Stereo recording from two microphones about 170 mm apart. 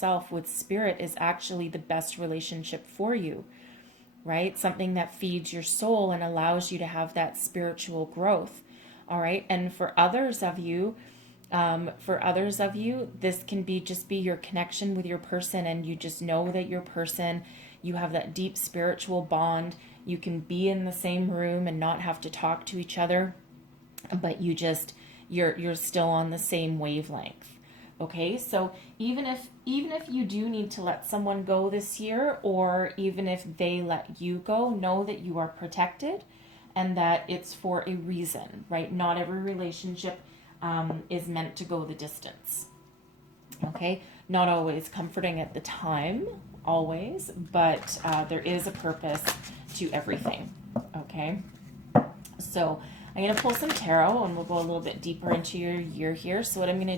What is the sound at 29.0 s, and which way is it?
A woman's voice, 30° right (ahead or behind).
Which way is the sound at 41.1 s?
40° right (ahead or behind).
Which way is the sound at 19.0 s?
45° right (ahead or behind).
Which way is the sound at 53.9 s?
45° right (ahead or behind).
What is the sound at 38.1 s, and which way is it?
Speech, 40° right (ahead or behind).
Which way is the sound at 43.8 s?
45° right (ahead or behind).